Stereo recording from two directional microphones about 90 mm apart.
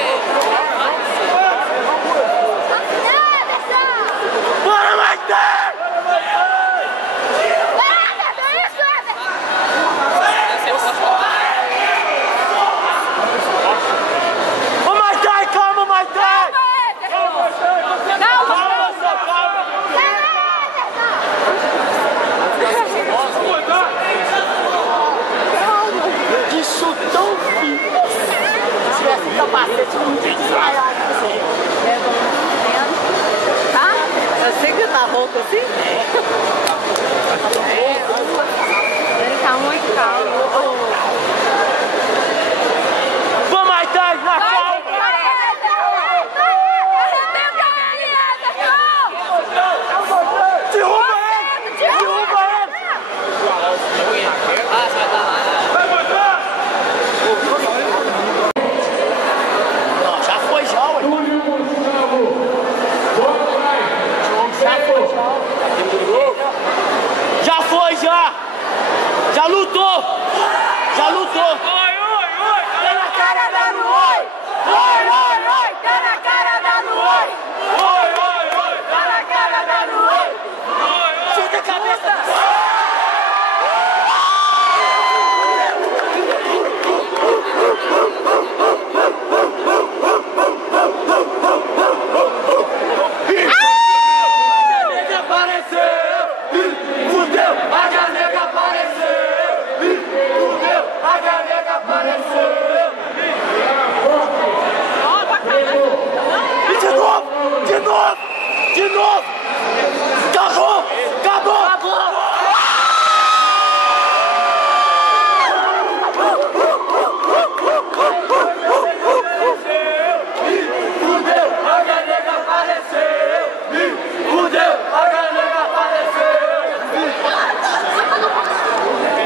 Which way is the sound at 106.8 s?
15° right (ahead or behind).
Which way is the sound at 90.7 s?
20° right (ahead or behind).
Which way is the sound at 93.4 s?
10° left (ahead or behind).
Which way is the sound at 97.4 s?
25° right (ahead or behind).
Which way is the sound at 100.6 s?
25° right (ahead or behind).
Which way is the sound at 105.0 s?
20° left (ahead or behind).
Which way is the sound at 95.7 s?
30° right (ahead or behind).